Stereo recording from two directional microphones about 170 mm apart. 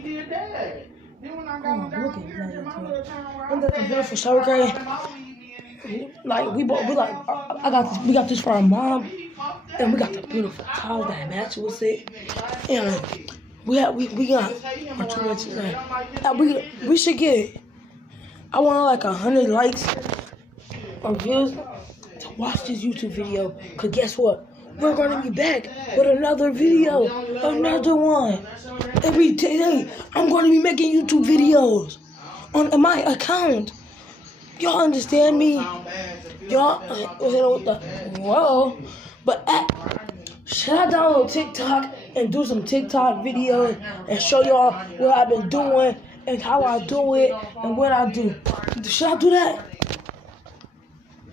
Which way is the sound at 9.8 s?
20° left (ahead or behind).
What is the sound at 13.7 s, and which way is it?
A woman's voice, 5° right (ahead or behind).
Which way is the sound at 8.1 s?
40° left (ahead or behind).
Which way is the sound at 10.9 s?
10° right (ahead or behind).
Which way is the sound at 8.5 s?
5° left (ahead or behind).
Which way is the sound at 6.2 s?
10° left (ahead or behind).